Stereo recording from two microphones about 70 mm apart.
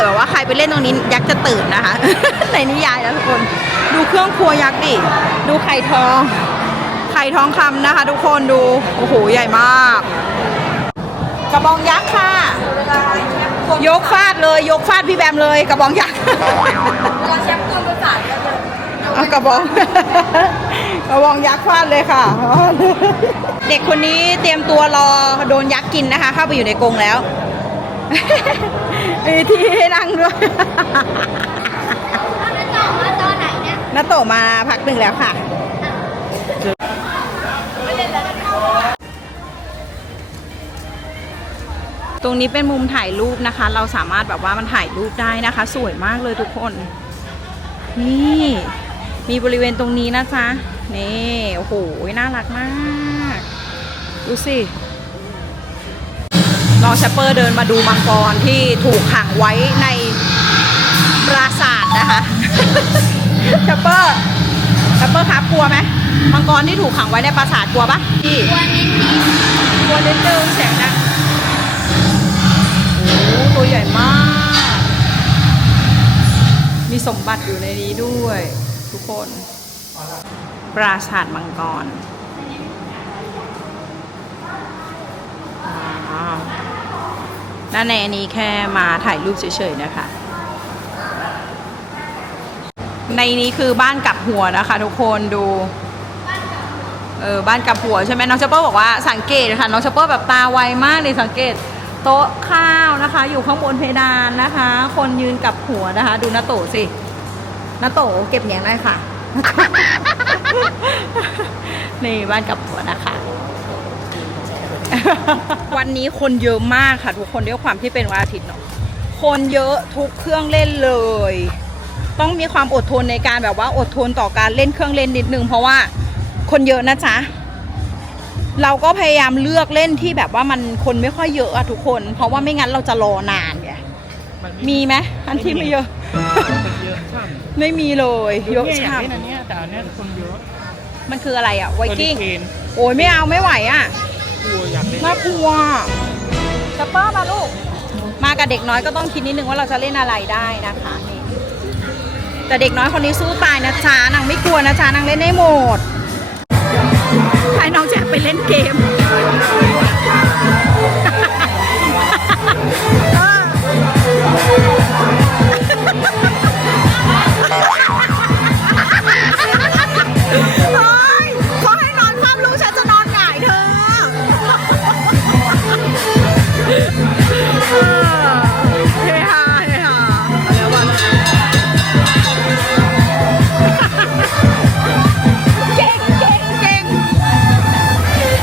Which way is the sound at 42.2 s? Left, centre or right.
Centre.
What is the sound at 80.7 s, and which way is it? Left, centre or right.
A woman's voice, centre.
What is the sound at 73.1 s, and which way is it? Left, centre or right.
Music, centre.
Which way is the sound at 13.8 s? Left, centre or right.
Centre.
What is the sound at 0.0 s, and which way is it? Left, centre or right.
Speech, centre.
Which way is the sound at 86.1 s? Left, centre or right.
Right.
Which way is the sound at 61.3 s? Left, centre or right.
Centre.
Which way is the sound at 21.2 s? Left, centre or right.
Left.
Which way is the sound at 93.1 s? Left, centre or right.
Centre.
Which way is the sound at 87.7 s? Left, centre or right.
Centre.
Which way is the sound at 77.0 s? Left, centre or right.
Centre.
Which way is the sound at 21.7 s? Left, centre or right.
Centre.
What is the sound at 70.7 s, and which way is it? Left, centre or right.
Vehicle, centre.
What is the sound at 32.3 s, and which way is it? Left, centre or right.
Chatter, right.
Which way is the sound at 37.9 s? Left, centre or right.
Centre.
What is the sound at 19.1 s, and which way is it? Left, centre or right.
Speech, centre.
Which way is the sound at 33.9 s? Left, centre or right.
Left.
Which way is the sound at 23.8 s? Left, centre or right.
Centre.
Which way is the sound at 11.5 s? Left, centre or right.
Centre.